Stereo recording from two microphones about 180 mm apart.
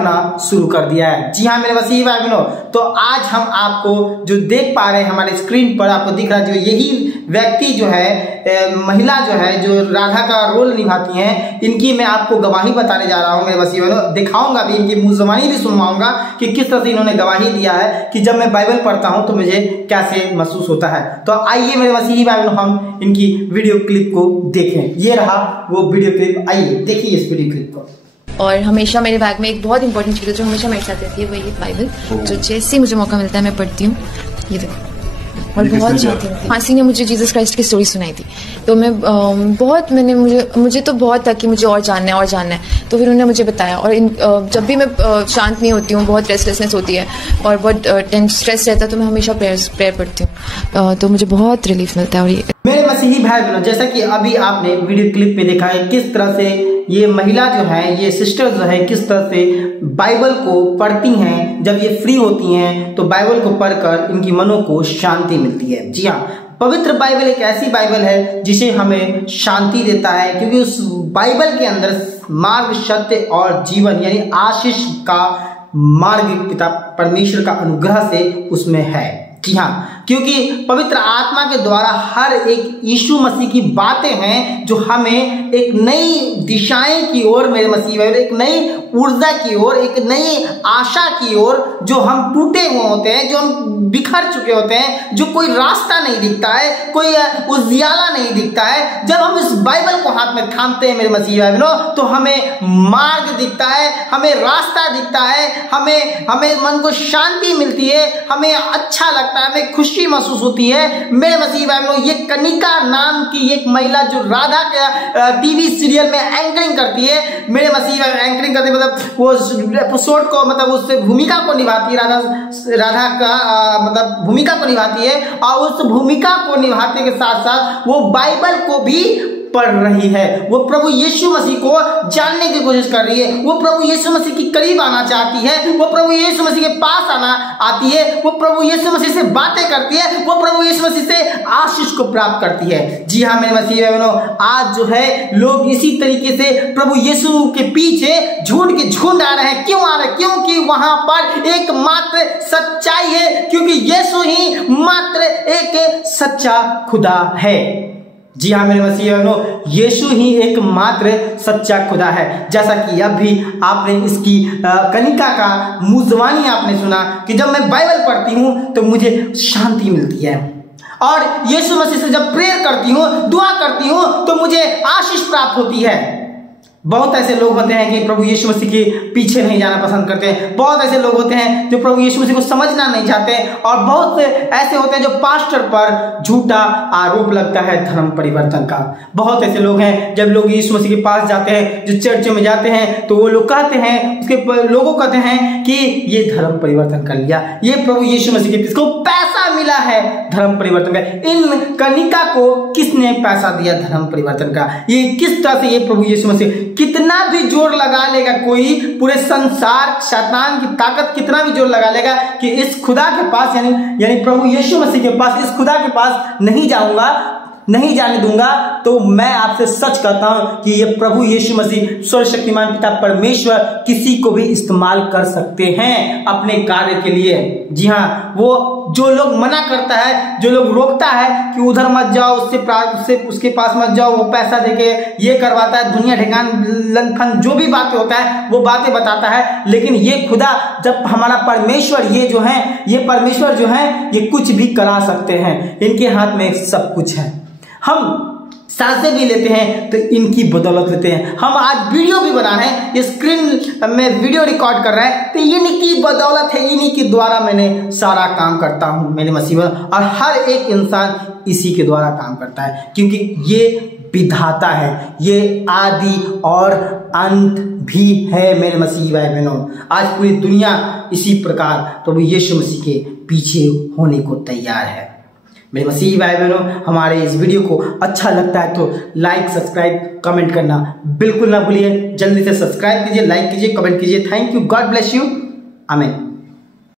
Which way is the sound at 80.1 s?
5° left (ahead or behind).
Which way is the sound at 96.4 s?
5° left (ahead or behind).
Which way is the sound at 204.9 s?
Centre (ahead or behind).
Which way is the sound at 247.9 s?
15° left (ahead or behind).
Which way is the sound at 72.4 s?
5° left (ahead or behind).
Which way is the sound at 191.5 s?
5° left (ahead or behind).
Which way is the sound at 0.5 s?
10° left (ahead or behind).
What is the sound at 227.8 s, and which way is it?
Speech, 10° left (ahead or behind).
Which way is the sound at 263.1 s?
5° left (ahead or behind).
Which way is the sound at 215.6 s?
15° left (ahead or behind).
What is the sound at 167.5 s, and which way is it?
A woman's voice, 5° left (ahead or behind).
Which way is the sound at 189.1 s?
Centre (ahead or behind).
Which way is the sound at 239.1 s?
5° left (ahead or behind).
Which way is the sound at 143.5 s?
5° left (ahead or behind).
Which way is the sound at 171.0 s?
5° left (ahead or behind).